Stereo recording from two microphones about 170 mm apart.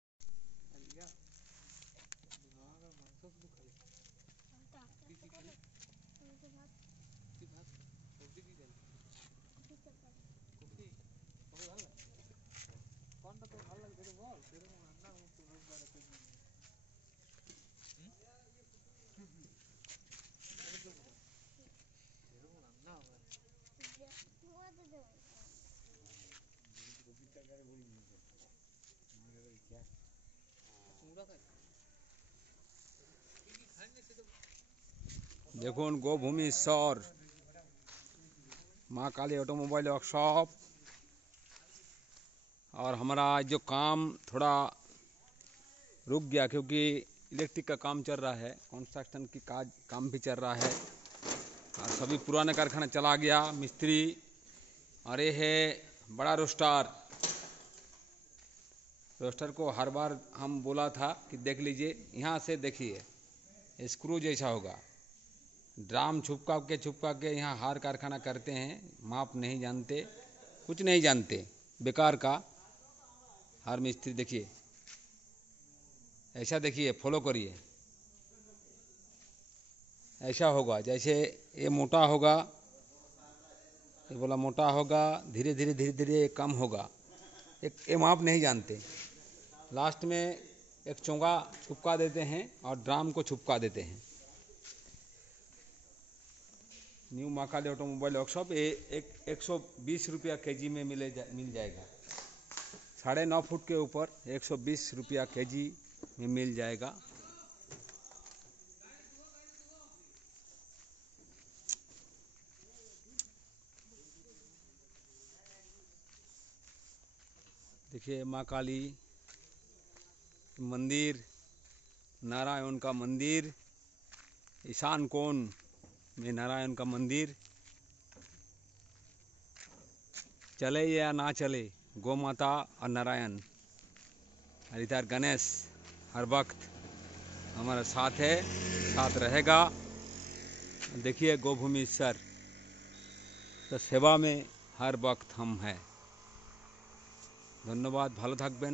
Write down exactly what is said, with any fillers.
ଆଜ୍ଞା ଭାଗ ମାଂସ ସବୁ ଖାଲି କିଛି ଖାଲି କିଛି ଭାତ ସब्जी की खाली कॉफी कॉफी ভাল লাগে কোনটা তো ভালো লাগে সেটা বল সেটা রান্না আমি তো রোজ বারে করি হুম সেটা রান্না হবে তোমার তো দেব কফি টাকারে বলি নি আমাদের क्या पूरा कर की खाने से तो देखो गोभूमि सर माँ काली ऑटोमोबाइल वर्कशॉप। और हमारा जो काम थोड़ा रुक गया क्योंकि इलेक्ट्रिक का काम चल रहा है, कंस्ट्रक्शन की काज काम भी चल रहा है और सभी पुराने कारखाना चला गया मिस्त्री। और ये है बड़ा रोस्टर। रोस्टर को हर बार हम बोला था कि देख लीजिए, यहाँ से देखिए स्क्रू जैसा होगा, ड्राम छुपका के छुपका के यहाँ हार कारखाना करते हैं, माप नहीं जानते, कुछ नहीं जानते, बेकार का हर मिस्त्री। देखिए ऐसा, देखिए फॉलो करिए, ऐसा होगा जैसे ये मोटा होगा, ये बोला मोटा होगा, धीरे धीरे धीरे धीरे कम होगा, एक ये माप नहीं जानते। लास्ट में एक चोंगा छुपका देते हैं और ड्राम को छुपका देते हैं। न्यू माँ काली ऑटोमोबाइल वर्कशॉप ये एक एक सौ बीस रुपया के जी में मिले जा, मिल जाएगा। साढ़े नौ फुट के ऊपर एक सौ बीस रुपया के जी में मिल जाएगा। देखिए माँ काली मंदिर, नारायण का मंदिर, ईशान कोण में नारायण का मंदिर। चले या ना चले, गौ माता और नारायण और इधर गणेश हर वक्त हमारा साथ है, साथ रहेगा। देखिए गोभूमि सर तो सेवा में हर वक्त हम हैं। धन्यवाद, ভালো থাকবেন।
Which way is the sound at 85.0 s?
5° right (ahead or behind).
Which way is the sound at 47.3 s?
5° right (ahead or behind).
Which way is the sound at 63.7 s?
Centre (ahead or behind).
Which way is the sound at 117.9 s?
5° right (ahead or behind).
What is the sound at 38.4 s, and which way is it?
Speech, 15° right (ahead or behind).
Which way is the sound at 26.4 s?
Centre (ahead or behind).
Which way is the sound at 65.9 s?
Centre (ahead or behind).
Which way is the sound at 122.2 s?
10° right (ahead or behind).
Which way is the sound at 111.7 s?
15° right (ahead or behind).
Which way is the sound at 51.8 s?
Centre (ahead or behind).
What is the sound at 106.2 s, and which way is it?
Speech, 10° right (ahead or behind).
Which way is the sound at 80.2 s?
10° left (ahead or behind).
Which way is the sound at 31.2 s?
65° left (ahead or behind).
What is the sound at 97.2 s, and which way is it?
A man's voice, 5° right (ahead or behind).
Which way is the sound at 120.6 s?
5° right (ahead or behind).